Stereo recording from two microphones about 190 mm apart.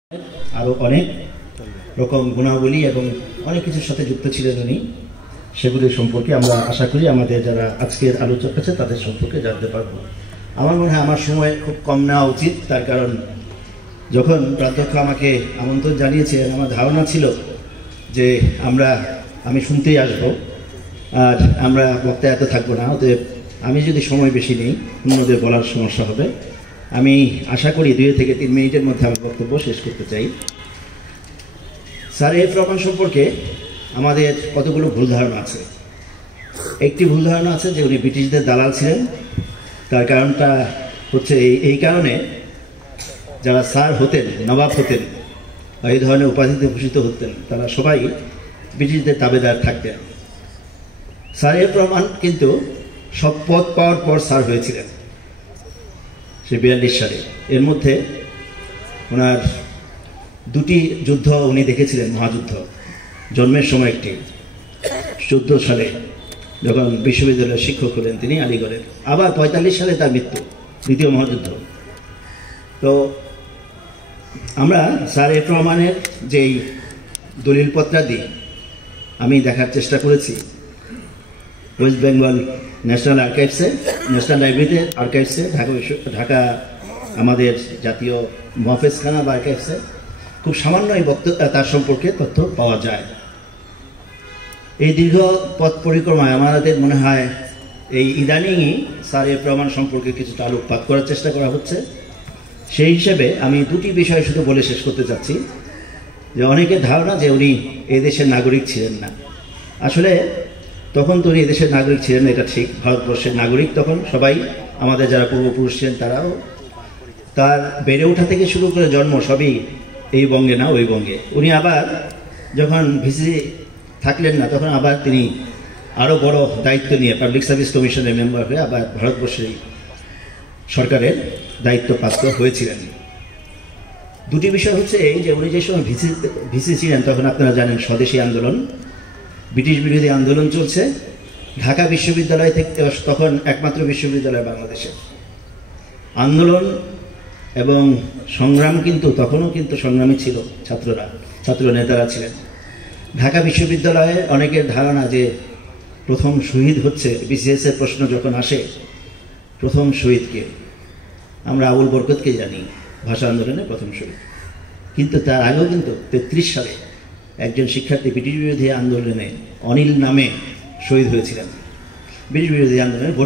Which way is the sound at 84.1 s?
50° left (ahead or behind).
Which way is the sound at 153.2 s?
50° left (ahead or behind).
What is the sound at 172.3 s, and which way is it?
A man's voice, 50° left (ahead or behind).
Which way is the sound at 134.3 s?
50° left (ahead or behind).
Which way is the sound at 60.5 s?
50° left (ahead or behind).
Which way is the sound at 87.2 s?
50° left (ahead or behind).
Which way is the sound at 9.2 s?
60° right (ahead or behind).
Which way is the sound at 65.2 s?
50° left (ahead or behind).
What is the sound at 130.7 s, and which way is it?
A man's voice, 50° left (ahead or behind).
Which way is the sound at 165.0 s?
50° left (ahead or behind).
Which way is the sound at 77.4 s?
50° left (ahead or behind).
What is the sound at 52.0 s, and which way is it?
A man's voice, 50° left (ahead or behind).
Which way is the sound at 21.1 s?
50° left (ahead or behind).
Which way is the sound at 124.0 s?
50° left (ahead or behind).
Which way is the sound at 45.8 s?
50° left (ahead or behind).